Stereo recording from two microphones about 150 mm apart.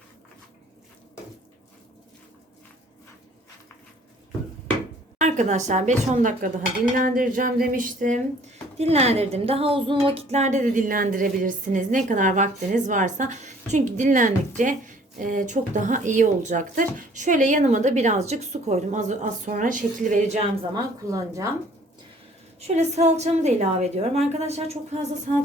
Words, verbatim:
Arkadaşlar beş on dakika daha dinlendireceğim demiştim. Dinlendirdim. Daha uzun vakitlerde de dinlendirebilirsiniz. Ne kadar vaktiniz varsa. Çünkü dinlendikçe e, çok daha iyi olacaktır. Şöyle yanıma da birazcık su koydum. Az, az sonra şekil vereceğim zaman kullanacağım. Şöyle salçamı da ilave ediyorum. Arkadaşlar çok fazla salça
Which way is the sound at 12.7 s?
55° right (ahead or behind).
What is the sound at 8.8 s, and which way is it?
A woman's voice, 45° right (ahead or behind).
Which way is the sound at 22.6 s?
50° right (ahead or behind).